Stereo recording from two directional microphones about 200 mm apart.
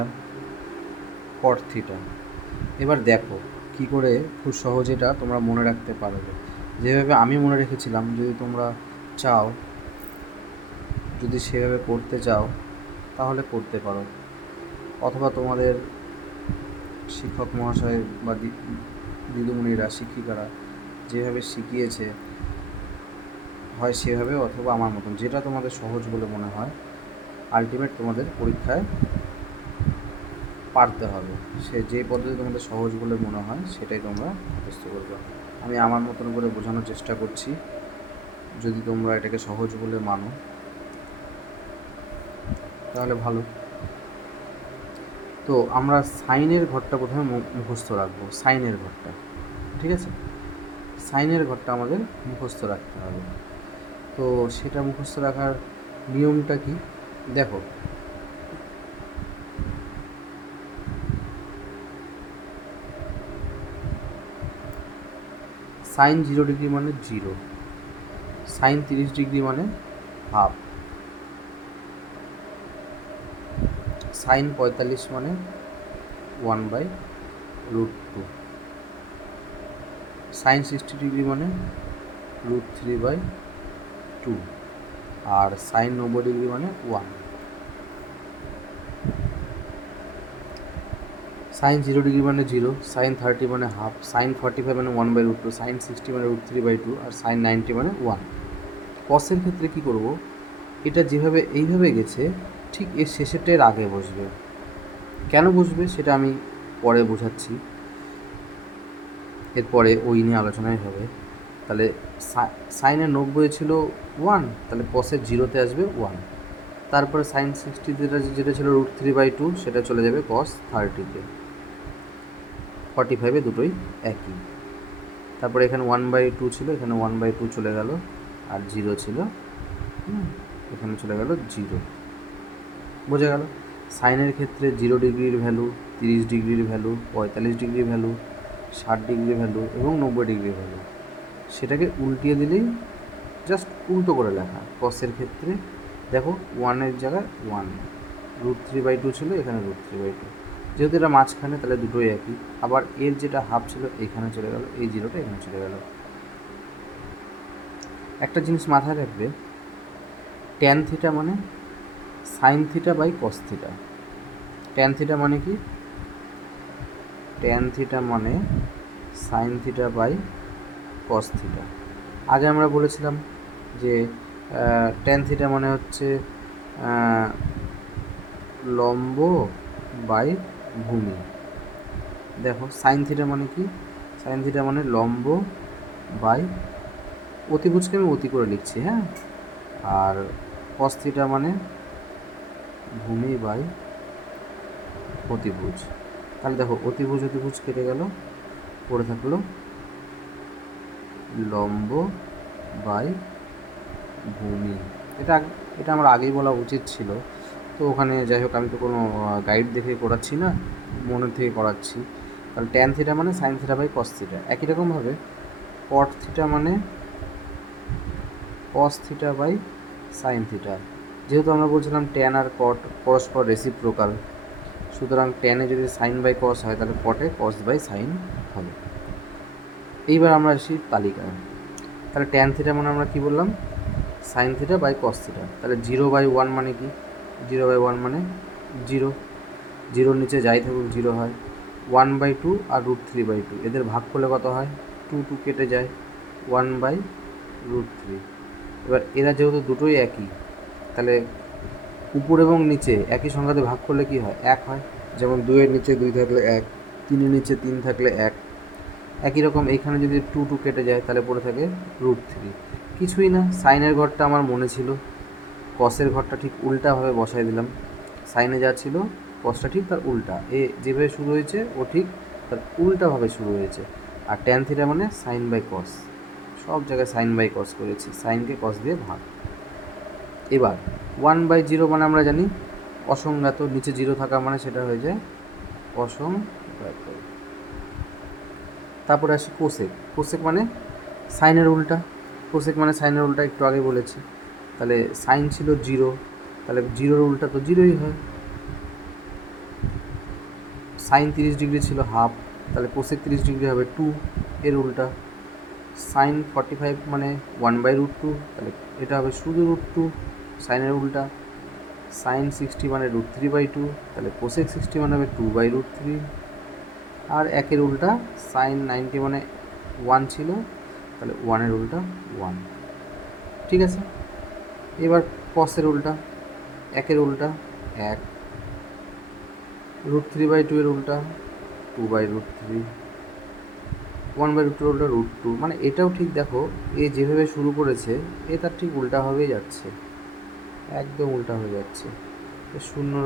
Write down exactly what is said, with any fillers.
কট theta. এবার দেখো কি করে খুব সহজে এটা তোমরা মনে রাখতে পারবে। যেভাবে আমি মনে রেখেছিলাম যদি তোমরা চাও, যদি সেভাবে করতে চাও তাহলে করতে পারো, অথবা তোমাদের শিক্ষক মহাশয় বা দিদিমণিরা, শিক্ষিকারা যেভাবে শিখিয়েছে হয় সেভাবে, অথবা আমার মতন যেটা তোমাদের সহজ বলে মনে হয়, আলটিমেট তোমাদের পরীক্ষায় পারতে হবে। সে যে পদ্ধতি তোমাদের সহজ বলে মনে হয় সেটাই তোমরা মুখস্থ করবে। আমি আমার মতন করে বোঝানোর চেষ্টা করছি, যদি তোমরা এটাকে সহজ বলে মানো তাহলে ভালো। তো আমরা সাইনের ঘরটা প্রথমে মুখস্থ রাখবো, সাইনের ঘরটা, ঠিক আছে? সাইনের ঘরটা আমাদের মুখস্থ রাখতে হবে। তো সেটা মুখস্থ রাখার নিয়মটা কি দেখো। সাইন জিরো ডিগ্রি মানে জিরো, সাইন তিরিশ ডিগ্রি মানে হাফ, সাইন পঁয়তাল্লিশ মানে one by root two, sign sixty degree মানে root three by two, R sign নব্বই ডিগ্রি মানে ওয়ান। সাইন জিরো ডিগ্রি মানে জিরো, সাইন থার্টি মানে হাফ, সাইন ফর্টি ফাইভ মানে one by root two, sign sixty মানে root three by two, R sine ninety মানে one. কসের ক্ষেত্রে কী করব, এটা যেভাবে এইভাবে গেছে ঠিক এর শেষেরটা এর আগে বসবে। কেন বসবে সেটা আমি পরে বোঝাচ্ছি, এরপরে ওই নিয়ে আলোচনাই হবে। তাহলে সাইনের নব্বই ছিল ওয়ান, তাহলে কসের জিরোতে আসবে ওয়ান। তারপরে সাইন সিক্সটিতে যেটা ছিল রুট থ্রি বাই টু সেটা চলে যাবে কস থার্টিতে, ফর্টি ফাইভে দুটোই একই। তারপরে এখানে ওয়ান বাই টু ছিল, এখানে ওয়ান বাই টু চলে গেল, আর জিরো ছিল, এখানে চলে গেল জিরো। বোঝা গেল? সাইনের ক্ষেত্রে জিরো ডিগ্রির ভ্যালু, তিরিশ ডিগ্রির ভ্যালু, পঁয়তাল্লিশ ডিগ্রির ভ্যালু, ষাট ডিগ্রির ভ্যালু এবং নব্বই ডিগ্রির ভ্যালু, সেটাকে উল্টিয়ে দিলেই জাস্ট উল্টো করে লেখা। কসের ক্ষেত্রে দেখো ওয়ানের জায়গায় one, root three by two ছিল, এখানে রুট থ্রি বাই টু, যেহেতু এটা মাঝখানে তাহলে দুটোই একই। আবার এর যেটা হাফ ছিল এখানে চলে গেল, এই জিরোটা এখানে চলে গেল। একটা জিনিস মাথায় রাখবে, ট্যান থিটা মানে sine theta by cos theta. Tan theta মানে কি? ট্যান থিটা মানে sine theta by cos theta. আগে আমরা বলেছিলাম যে ট্যান থিটা মানে হচ্ছে লম্ব বাই ভূমি। দেখো সাইন থিটা মানে কি, সাইন থিটা মানে লম্ব বাই, অতিভুজকে আমি অতি করে লিখছি, হ্যাঁ, আর কস থিটা মানে ভূমি বাই অতিভুজ। তাহলে দেখো অতিভুজ অতিভুজ কেটে গেল, পড়ে থাকলো লম্ব বাই ভূমি। এটা এটা আমার আগেই বলা উচিত ছিল, তো ওখানে যাই হোক আমি তো কোনো গাইড দেখে করাচ্ছি না, মনের থেকে করাচ্ছি। তাহলে ট্যান থিটা মানে sine theta by cos theta. একই রকমভাবে কট থিটা মানে cos theta by sine theta. যেহেতু আমরা বলছিলাম ট্যান আর কট পরস্পর রেসিপ্রোকাল, সুতরাং ট্যানে যদি সাইন বাই কস হয় তাহলে কটে কস বাই সাইন হবে। এইবার আমরা আসি তালিকায়। তাহলে ট্যান থিটা মানে আমরা কী বললাম, sine theta by cos theta. তাহলে জিরো বাই ওয়ান মানে কি, জিরো বাই ওয়ান মানে জিরো, জিরোর নিচে যাই থাকুক জিরো হয়। One by two R root three by two, এদের ভাগ করলে কত হয়, টু টু কেটে যায়, ওয়ান বাই রুট থ্রি। এবার এরা যেহেতু দুটোই একই, তাহলে উপর এবং নিচে একই সংখ্যাতে ভাগ করলে কি হয়, এক হয়। যেমন দুইয়ের নিচে দুই থাকলে এক, তিনের নিচে তিন থাকলে এক। একই রকম এইখানে যদি টু টু কেটে যায় তাহলে পড়ে থাকে রুট থ্রি। কিছুই না, সাইনের ঘরটা আমার মনে ছিল, কসের ঘরটা ঠিক উল্টাভাবে বসাই দিলাম। সাইনে যা ছিল কসটা ঠিক তার উল্টা, এ যেভাবে শুরু হয়েছে ও ঠিক তার উল্টাভাবে শুরু হয়েছে। আর ট্যান থিটা মানে সাইন বাই কস, সব জায়গায় সাইন বাই কস করেছি, সাইনকে কস দিয়ে ভাগ। এবার ওয়ান বাই জিরো মানে আমরা জানি অসংজ্ঞাত, নিচে জিরো থাকা মানে সেটা হয়ে যায় অসংজ্ঞাত। তারপরে আসি কোসেক। কোসেক মানে সাইনের উল্টা, কোসেক মানে সাইনের উল্টা, একটু আগে বলেছি। তাহলে সাইন ছিল জিরো, তাহলে জিরোর উল্টা তো জিরোই হয়। সাইন তিরিশ ডিগ্রি ছিল হাফ, তাহলে কোসেক তিরিশ ডিগ্রি হবে টু, এর উল্টা। সাইন ফর্টি ফাইভ মানে ওয়ান বাই রুট টু, তাহলে এটা হবে শুধু রুট টু, সাইনের উল্টা। সাইন সিক্সটি মানে রুট থ্রি বাই টু, তাহলে কোসেক সিক্সটি মানে হবে টু বাই রুট থ্রি। আর একের উল্টা সাইন নাইনটি মানে ওয়ান ছিল, তাহলে ওয়ানের উল্টা ওয়ান। ঠিক আছে, এবার কসের উল্টা, একের উল্টা এক, রুট থ্রি বাই টু এর উল্টা two by root three, one by root টুর উল্টা রুট টু। মানে এটাও ঠিক, দেখো এ যেভাবে শুরু করেছে এ তার ঠিক উল্টাভাবেই যাচ্ছে, একদম উল্টা হয়ে যাচ্ছে। শূন্য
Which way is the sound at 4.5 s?
25° right (ahead or behind).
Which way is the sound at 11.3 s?
25° right (ahead or behind).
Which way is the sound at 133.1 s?
10° right (ahead or behind).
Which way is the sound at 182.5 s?
20° right (ahead or behind).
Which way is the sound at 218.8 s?
20° right (ahead or behind).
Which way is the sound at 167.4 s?
20° right (ahead or behind).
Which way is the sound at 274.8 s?
15° right (ahead or behind).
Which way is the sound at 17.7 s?
25° right (ahead or behind).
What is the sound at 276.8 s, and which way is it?
Speech, 15° right (ahead or behind).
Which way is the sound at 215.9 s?
20° right (ahead or behind).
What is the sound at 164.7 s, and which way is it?
Speech, 20° right (ahead or behind).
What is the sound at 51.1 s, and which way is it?
Speech, 25° right (ahead or behind).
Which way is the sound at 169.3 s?
20° right (ahead or behind).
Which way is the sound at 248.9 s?
15° right (ahead or behind).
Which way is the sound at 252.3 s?
10° right (ahead or behind).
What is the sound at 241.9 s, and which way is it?
Speech, 10° right (ahead or behind).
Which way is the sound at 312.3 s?
15° right (ahead or behind).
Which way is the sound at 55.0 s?
20° right (ahead or behind).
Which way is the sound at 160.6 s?
20° right (ahead or behind).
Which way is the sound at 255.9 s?
40° right (ahead or behind).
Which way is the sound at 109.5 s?
20° right (ahead or behind).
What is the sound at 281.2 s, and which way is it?
Speech, 15° right (ahead or behind).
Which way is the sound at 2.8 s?
30° right (ahead or behind).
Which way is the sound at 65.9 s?
20° right (ahead or behind).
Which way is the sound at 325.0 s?
10° right (ahead or behind).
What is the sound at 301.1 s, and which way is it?
Speech, 15° right (ahead or behind).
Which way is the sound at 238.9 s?
10° right (ahead or behind).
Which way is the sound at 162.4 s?
20° right (ahead or behind).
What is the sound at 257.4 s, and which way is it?
Speech, 20° right (ahead or behind).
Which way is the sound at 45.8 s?
20° right (ahead or behind).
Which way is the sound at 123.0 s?
10° right (ahead or behind).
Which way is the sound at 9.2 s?
35° right (ahead or behind).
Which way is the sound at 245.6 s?
15° right (ahead or behind).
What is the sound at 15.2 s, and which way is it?
Speech, 25° right (ahead or behind).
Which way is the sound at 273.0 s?
15° right (ahead or behind).